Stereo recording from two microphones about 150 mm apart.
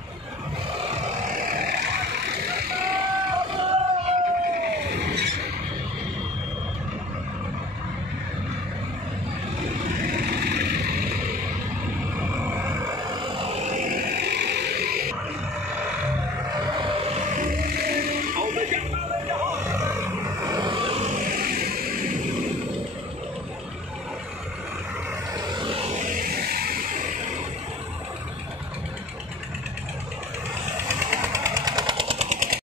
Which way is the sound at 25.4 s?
30° right (ahead or behind).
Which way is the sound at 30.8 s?
15° right (ahead or behind).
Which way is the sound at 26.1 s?
75° right (ahead or behind).